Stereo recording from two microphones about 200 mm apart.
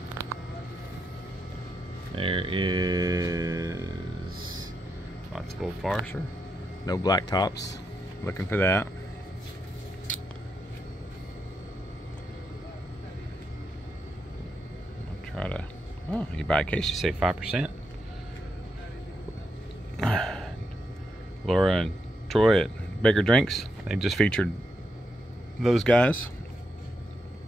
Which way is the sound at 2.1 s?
30° right (ahead or behind).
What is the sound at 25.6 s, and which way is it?
Speech, centre (ahead or behind).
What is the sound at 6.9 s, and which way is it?
Speech, 20° left (ahead or behind).